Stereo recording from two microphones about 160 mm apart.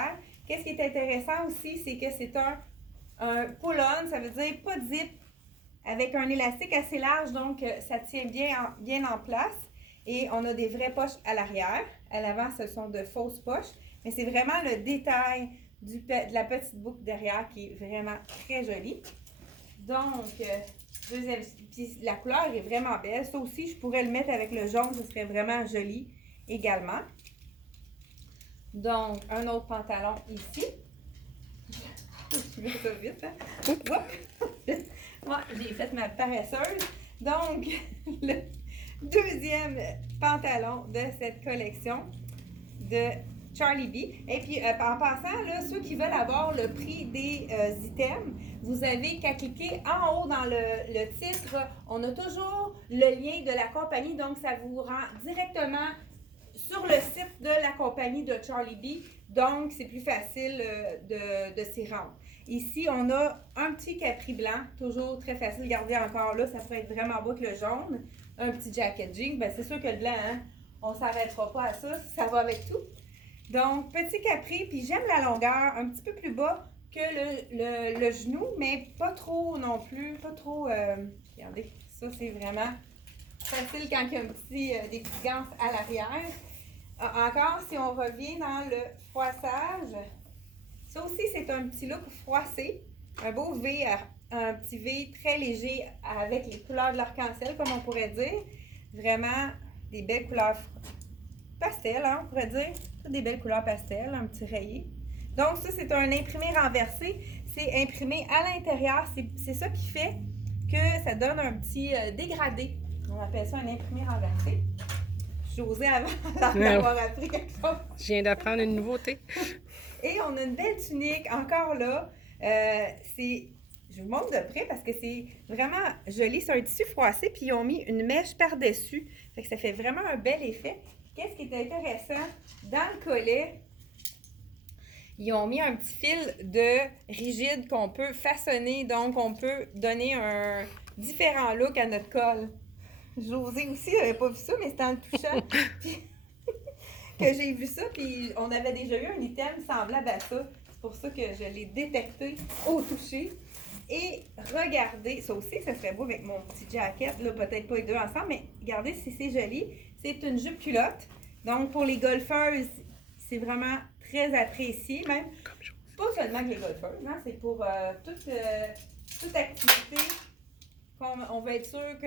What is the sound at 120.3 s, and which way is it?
A woman's voice, 20° right (ahead or behind).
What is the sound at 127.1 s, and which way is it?
A woman's voice, 55° right (ahead or behind).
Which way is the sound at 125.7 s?
25° right (ahead or behind).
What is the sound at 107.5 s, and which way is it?
A woman's voice, 20° right (ahead or behind).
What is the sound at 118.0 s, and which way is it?
Speech, centre (ahead or behind).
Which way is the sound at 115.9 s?
20° right (ahead or behind).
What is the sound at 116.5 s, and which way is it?
Speech, centre (ahead or behind).